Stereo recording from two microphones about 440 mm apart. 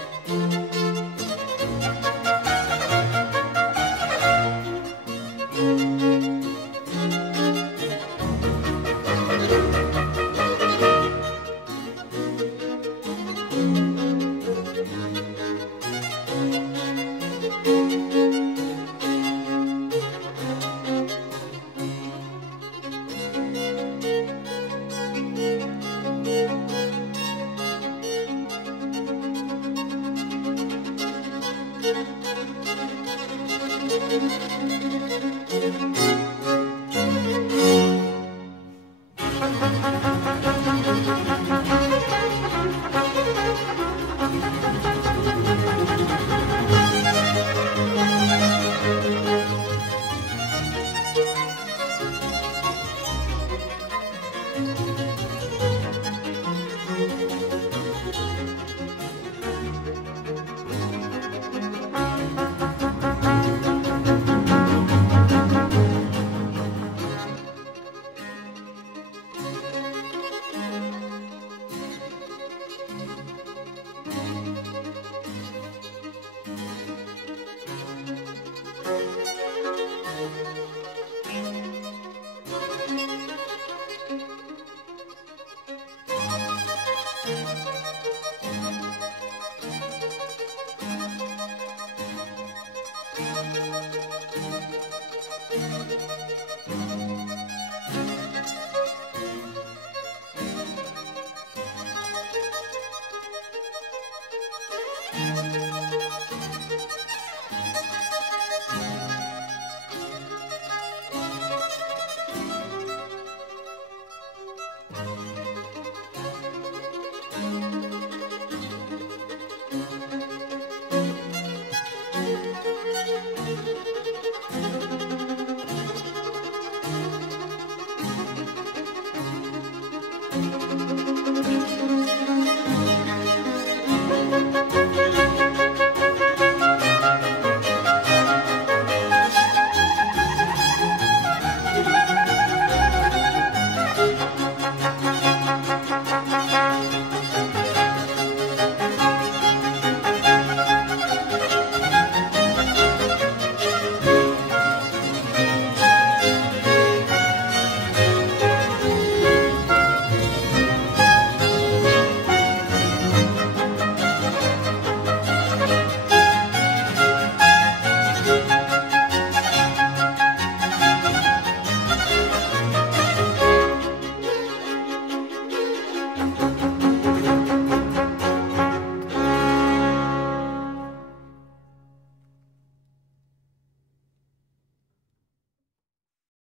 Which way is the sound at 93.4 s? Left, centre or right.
Right.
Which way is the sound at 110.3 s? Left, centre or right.
Right.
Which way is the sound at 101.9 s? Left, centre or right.
Right.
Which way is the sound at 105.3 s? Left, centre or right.
Right.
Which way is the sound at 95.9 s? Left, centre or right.
Right.